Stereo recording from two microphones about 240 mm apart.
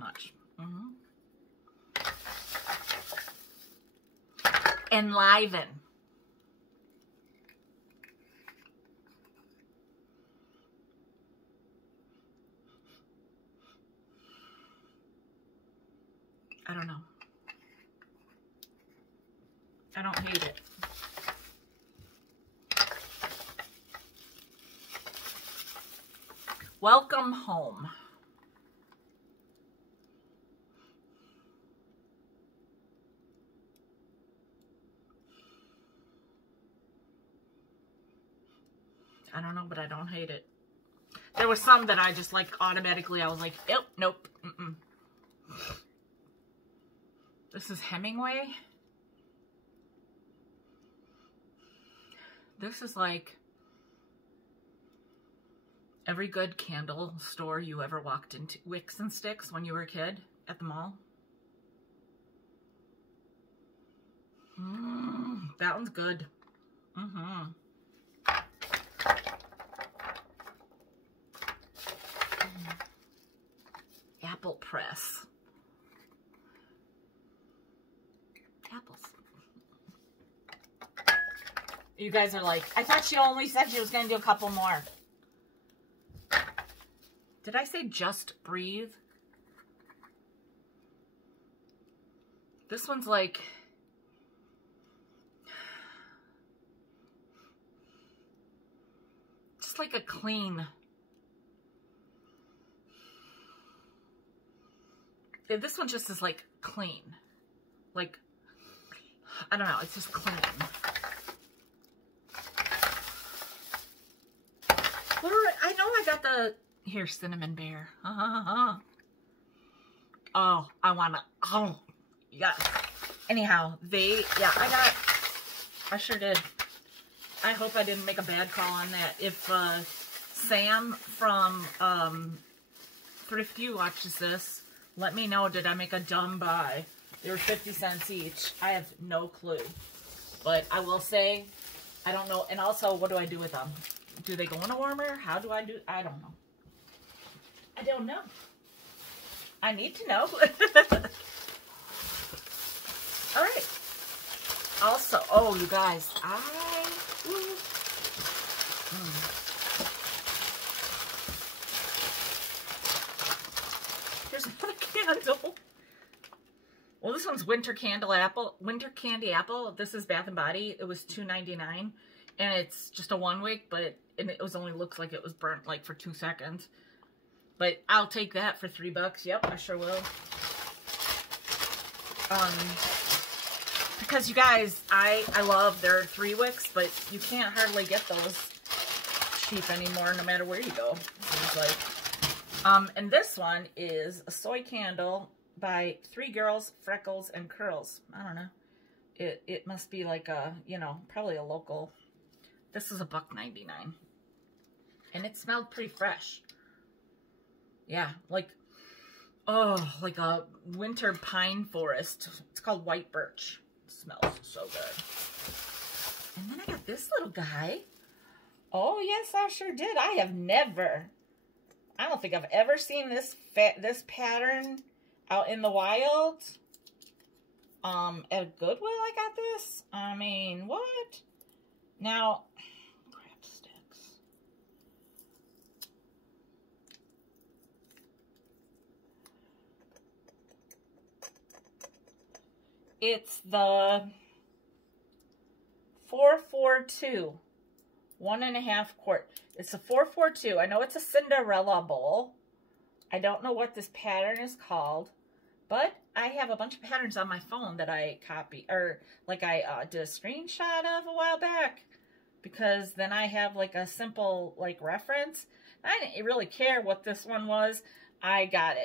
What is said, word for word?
much. Mm-hmm. Enliven. I don't know. I don't hate it. Welcome home. I don't know, but I don't hate it. There was some that I just like automatically, I was like, yep, nope, mm-mm. This is Hemingway. This is like every good candle store you ever walked into. Wicks and Sticks when you were a kid at the mall. Mm, that one's good. Mm-hmm. Apple Press. Apples. You guys are like, I thought she only said she was going to do a couple more. Did I say Just Breathe? This one's like, just like a clean. This one just is like clean. Like, I don't know, it's just clean. I know I got the, here, Cinnamon Bear. Uh-huh. Oh, I want to, oh, yes. Anyhow, they, yeah, I got, I sure did. I hope I didn't make a bad call on that. If uh, Sam from um, Thrift You watches this, let me know, did I make a dumb buy? They were fifty cents each. I have no clue. But I will say, I don't know. And also, what do I do with them? Do they go in a warmer? How do I do? I don't know. I don't know. I need to know. All right. Also, oh, you guys, I... Mm. There's another candle. Well, this one's Winter Candle Apple. Winter Candy Apple. This is Bath and Body. It was two ninety-nine. And it's just a one wick, but it, and it was only looks like it was burnt like for two seconds. But I'll take that for three bucks. Yep, I sure will. Um, because you guys, I I love their three wicks, but you can't hardly get those cheap anymore, no matter where you go. Seems like. Um, and this one is a soy candle by Three Girls, Freckles, and Curls. I don't know. It it must be like a, you know, probably a local. This is a buck ninety-nine. And it smelled pretty fresh. Yeah, like, oh, like a winter pine forest. It's called White Birch. It smells so good. And then I got this little guy. Oh, yes, I sure did. I have never, I don't think I've ever seen this fat, this pattern out in the wild. Um, at Goodwill I got this. I mean, what? Now, crap sticks. It's the four four two, one and a half quart. It's a four four two. I know it's a Cinderella bowl. I don't know what this pattern is called, but I have a bunch of patterns on my phone that I copy, or like I uh, did a screenshot of a while back, because then I have like a simple like reference. I didn't really care what this one was. I got it.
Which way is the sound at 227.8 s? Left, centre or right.
Centre.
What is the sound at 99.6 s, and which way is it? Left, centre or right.
A woman's voice, centre.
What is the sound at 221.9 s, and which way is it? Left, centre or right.
Speech, centre.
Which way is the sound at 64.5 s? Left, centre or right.
Centre.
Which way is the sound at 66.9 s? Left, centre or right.
Centre.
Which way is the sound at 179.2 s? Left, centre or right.
Centre.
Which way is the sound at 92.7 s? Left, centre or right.
Centre.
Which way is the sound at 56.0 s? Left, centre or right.
Centre.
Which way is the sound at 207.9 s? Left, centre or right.
Centre.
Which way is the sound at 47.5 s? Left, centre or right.
Centre.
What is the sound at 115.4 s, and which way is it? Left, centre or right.
Speech, centre.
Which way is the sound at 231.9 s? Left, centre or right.
Centre.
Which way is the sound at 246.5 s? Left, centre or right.
Centre.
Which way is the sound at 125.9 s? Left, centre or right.
Centre.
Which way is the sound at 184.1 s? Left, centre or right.
Centre.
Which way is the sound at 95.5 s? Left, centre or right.
Centre.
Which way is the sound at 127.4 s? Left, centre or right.
Centre.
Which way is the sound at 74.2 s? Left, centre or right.
Centre.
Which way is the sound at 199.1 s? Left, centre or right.
Centre.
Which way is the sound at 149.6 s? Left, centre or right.
Centre.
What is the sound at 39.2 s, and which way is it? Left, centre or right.
Speech, centre.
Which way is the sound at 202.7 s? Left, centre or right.
Centre.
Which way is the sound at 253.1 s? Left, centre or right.
Centre.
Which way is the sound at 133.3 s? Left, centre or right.
Centre.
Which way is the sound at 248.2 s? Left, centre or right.
Centre.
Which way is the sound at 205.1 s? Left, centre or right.
Centre.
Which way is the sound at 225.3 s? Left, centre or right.
Centre.